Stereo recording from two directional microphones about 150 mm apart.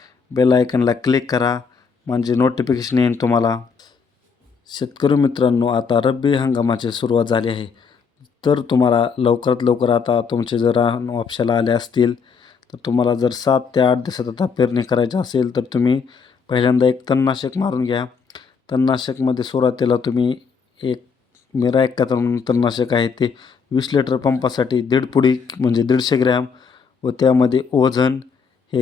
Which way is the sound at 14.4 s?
30° left (ahead or behind).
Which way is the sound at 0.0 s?
25° left (ahead or behind).